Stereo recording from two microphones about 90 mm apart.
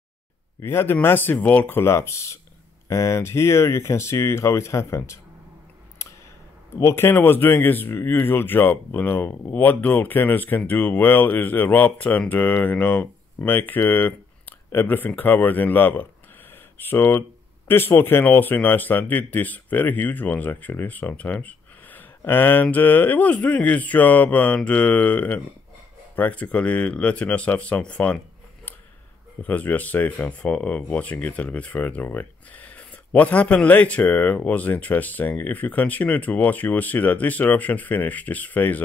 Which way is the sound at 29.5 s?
20° left (ahead or behind).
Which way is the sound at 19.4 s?
20° left (ahead or behind).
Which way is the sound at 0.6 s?
25° left (ahead or behind).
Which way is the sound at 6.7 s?
30° left (ahead or behind).